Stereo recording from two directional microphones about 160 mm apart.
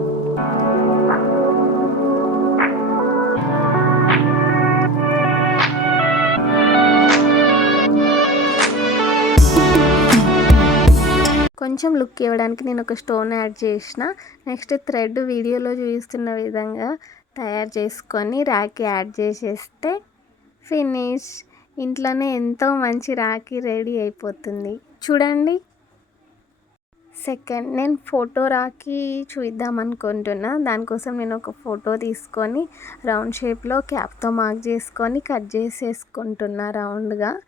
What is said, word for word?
కొంచెం లుక్ ఇవ్వడానికి నేను ఒక స్టోన్ యాడ్ చేసిన. నెక్స్ట్ థ్రెడ్ వీడియోలో చూపిస్తున్న విధంగా తయారు చేసుకొని రాఖీ యాడ్ చేసేస్తే ఫినిష్. ఇంట్లోనే ఎంతో మంచి రాఖీ రెడీ అయిపోతుంది. చూడండి. సెకండ్ నేను ఫోటో రాఖీ చూద్దాం అనుకుంటున్నా. దానికోసం నేను ఒక ఫోటో తీసుకొని రౌండ్ షేప్లో క్యాప్తో మార్క్ చేసుకొని కట్ చేసేసుకుంటున్నా రౌండ్గా.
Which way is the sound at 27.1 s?
15° left (ahead or behind).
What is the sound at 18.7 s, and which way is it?
A woman's voice, 20° left (ahead or behind).